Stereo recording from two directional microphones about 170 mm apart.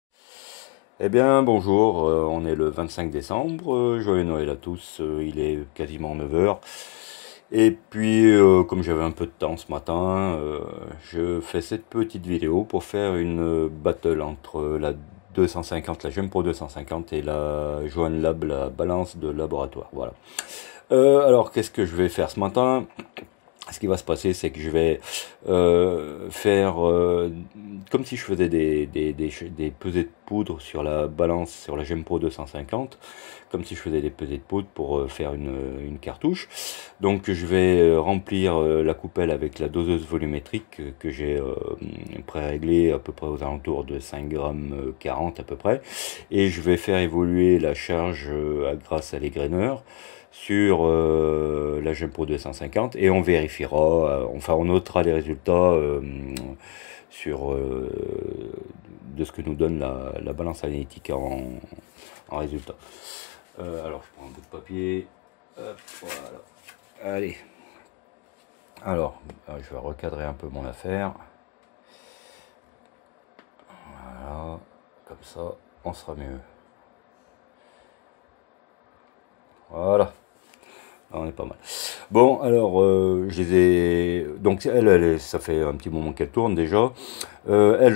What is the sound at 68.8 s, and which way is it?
Speech, 15° left (ahead or behind).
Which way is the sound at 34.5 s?
50° left (ahead or behind).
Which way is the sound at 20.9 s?
45° left (ahead or behind).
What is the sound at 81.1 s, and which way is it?
Speech, 35° left (ahead or behind).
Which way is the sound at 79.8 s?
20° left (ahead or behind).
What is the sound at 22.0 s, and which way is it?
Speech, 45° left (ahead or behind).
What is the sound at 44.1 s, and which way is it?
Speech, 40° left (ahead or behind).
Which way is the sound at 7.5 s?
50° left (ahead or behind).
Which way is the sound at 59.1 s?
45° left (ahead or behind).